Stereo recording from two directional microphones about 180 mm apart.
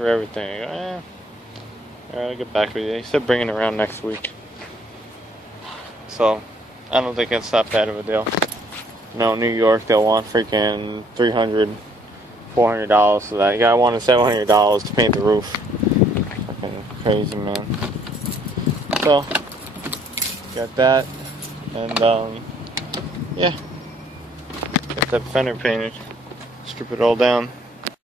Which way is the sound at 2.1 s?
Centre (ahead or behind).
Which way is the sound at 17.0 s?
25° right (ahead or behind).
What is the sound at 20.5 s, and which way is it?
Speech, 25° right (ahead or behind).